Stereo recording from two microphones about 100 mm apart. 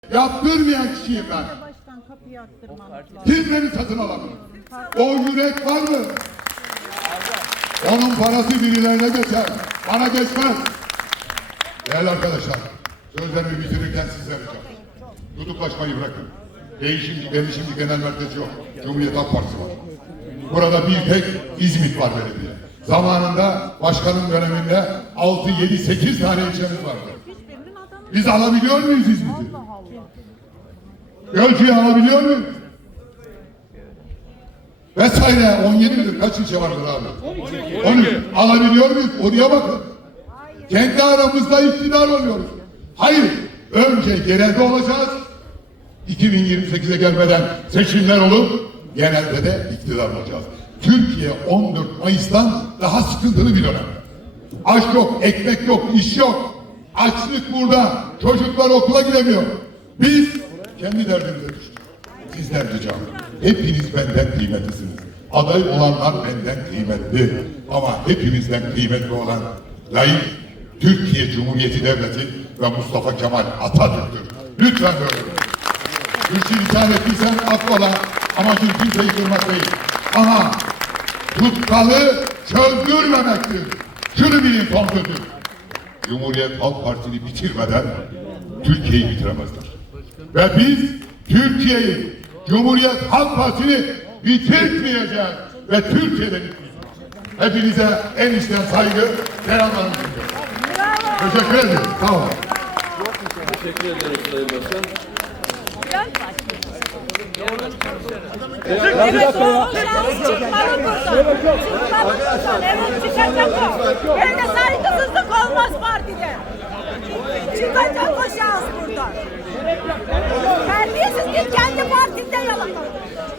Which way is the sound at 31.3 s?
55° right (ahead or behind).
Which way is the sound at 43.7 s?
60° right (ahead or behind).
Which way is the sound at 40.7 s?
60° right (ahead or behind).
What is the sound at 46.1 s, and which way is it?
A man's voice, 60° right (ahead or behind).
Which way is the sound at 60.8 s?
70° right (ahead or behind).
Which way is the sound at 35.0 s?
60° right (ahead or behind).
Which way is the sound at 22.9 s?
60° right (ahead or behind).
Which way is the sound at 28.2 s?
60° right (ahead or behind).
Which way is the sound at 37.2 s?
5° right (ahead or behind).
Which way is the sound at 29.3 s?
15° left (ahead or behind).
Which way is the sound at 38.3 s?
60° right (ahead or behind).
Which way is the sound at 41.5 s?
60° right (ahead or behind).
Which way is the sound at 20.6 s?
55° right (ahead or behind).